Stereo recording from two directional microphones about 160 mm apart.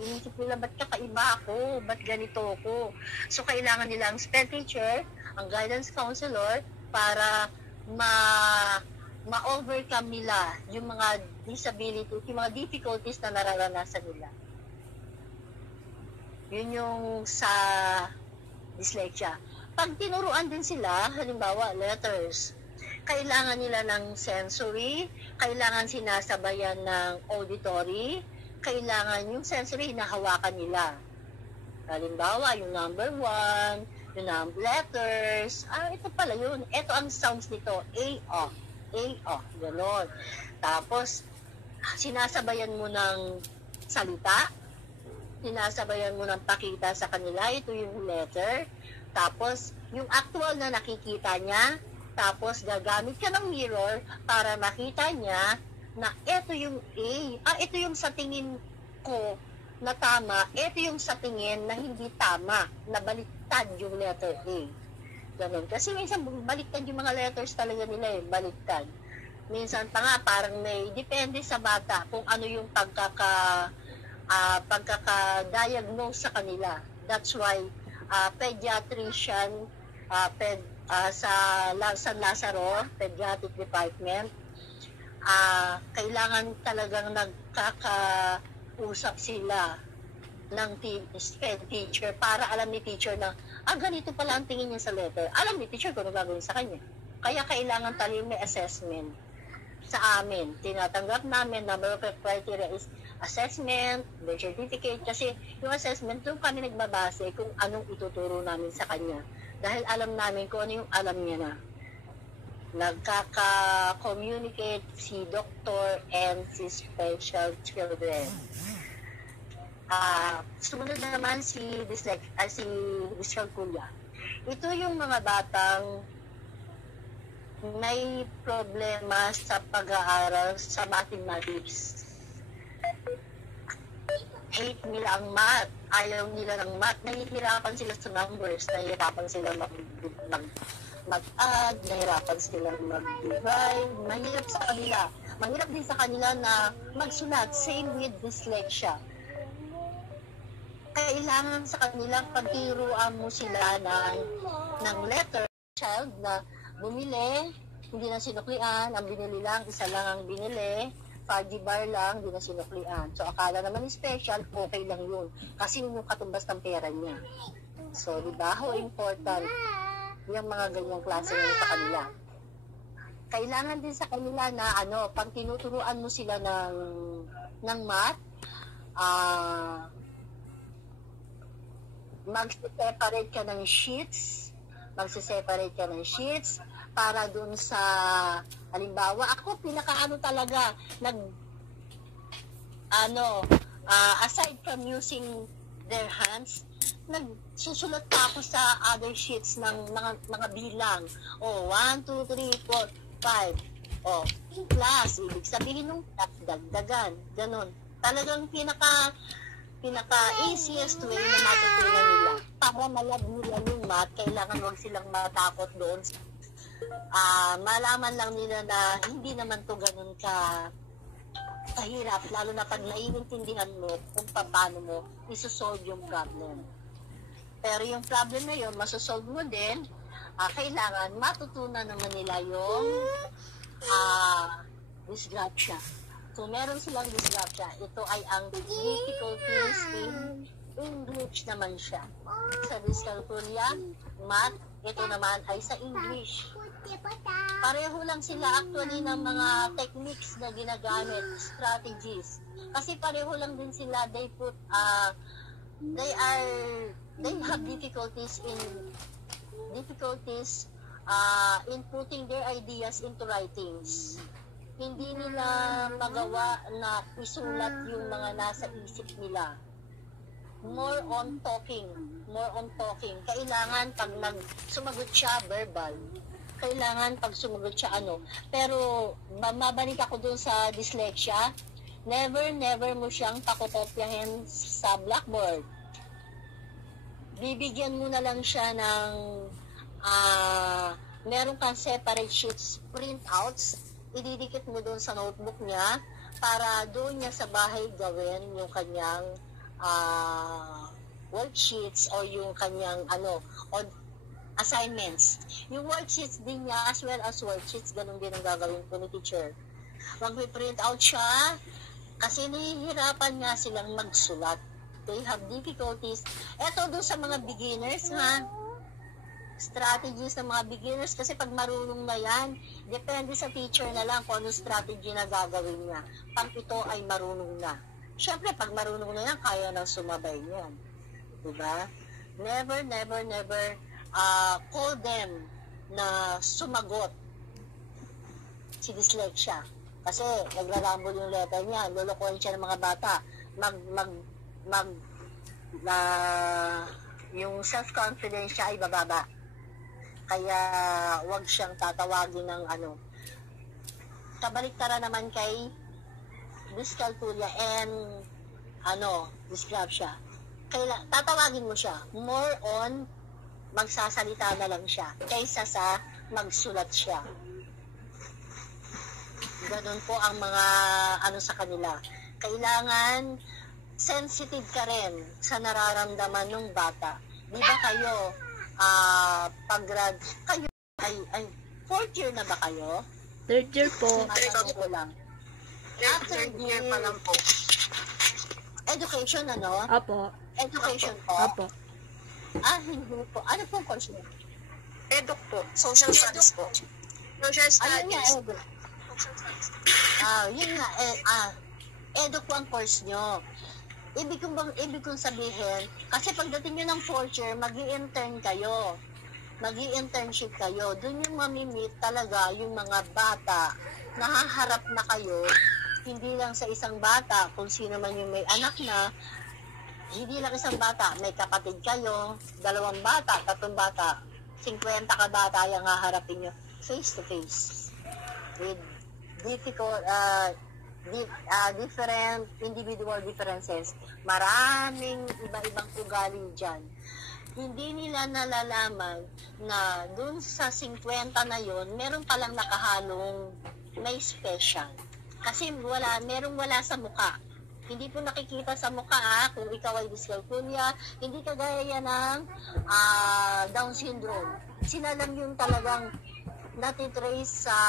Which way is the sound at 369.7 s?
20° left (ahead or behind).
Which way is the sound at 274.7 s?
15° right (ahead or behind).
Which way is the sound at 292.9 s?
25° left (ahead or behind).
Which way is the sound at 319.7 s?
25° left (ahead or behind).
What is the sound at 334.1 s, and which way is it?
Speech, 30° left (ahead or behind).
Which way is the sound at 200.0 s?
15° left (ahead or behind).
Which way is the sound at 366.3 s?
20° left (ahead or behind).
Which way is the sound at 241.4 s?
30° left (ahead or behind).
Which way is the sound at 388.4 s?
20° left (ahead or behind).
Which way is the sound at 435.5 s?
Centre (ahead or behind).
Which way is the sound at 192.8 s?
35° left (ahead or behind).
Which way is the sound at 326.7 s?
20° left (ahead or behind).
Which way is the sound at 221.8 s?
25° left (ahead or behind).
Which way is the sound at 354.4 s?
15° left (ahead or behind).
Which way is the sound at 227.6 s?
30° left (ahead or behind).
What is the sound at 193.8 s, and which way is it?
Speech, 45° left (ahead or behind).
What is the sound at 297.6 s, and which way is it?
A woman's voice, 25° left (ahead or behind).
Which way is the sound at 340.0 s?
25° left (ahead or behind).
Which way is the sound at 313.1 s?
40° left (ahead or behind).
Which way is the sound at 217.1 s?
20° left (ahead or behind).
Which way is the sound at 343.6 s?
15° left (ahead or behind).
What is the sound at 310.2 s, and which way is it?
A woman's voice, 30° left (ahead or behind).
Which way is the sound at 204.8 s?
30° left (ahead or behind).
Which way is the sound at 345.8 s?
10° left (ahead or behind).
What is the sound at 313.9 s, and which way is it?
A woman's voice, 25° left (ahead or behind).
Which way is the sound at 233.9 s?
30° left (ahead or behind).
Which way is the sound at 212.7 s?
30° left (ahead or behind).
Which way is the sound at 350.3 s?
15° left (ahead or behind).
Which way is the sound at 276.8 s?
35° left (ahead or behind).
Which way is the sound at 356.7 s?
15° left (ahead or behind).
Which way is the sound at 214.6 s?
10° left (ahead or behind).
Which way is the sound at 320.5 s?
20° left (ahead or behind).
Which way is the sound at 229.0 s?
25° left (ahead or behind).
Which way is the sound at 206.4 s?
35° left (ahead or behind).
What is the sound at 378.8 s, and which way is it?
Speech, 20° left (ahead or behind).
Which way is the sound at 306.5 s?
20° left (ahead or behind).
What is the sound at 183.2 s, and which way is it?
Speech, 15° left (ahead or behind).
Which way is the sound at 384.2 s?
20° left (ahead or behind).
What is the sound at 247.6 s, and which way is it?
Speech, 30° left (ahead or behind).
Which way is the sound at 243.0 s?
30° left (ahead or behind).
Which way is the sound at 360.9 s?
20° left (ahead or behind).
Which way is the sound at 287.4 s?
35° left (ahead or behind).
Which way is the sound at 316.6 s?
20° left (ahead or behind).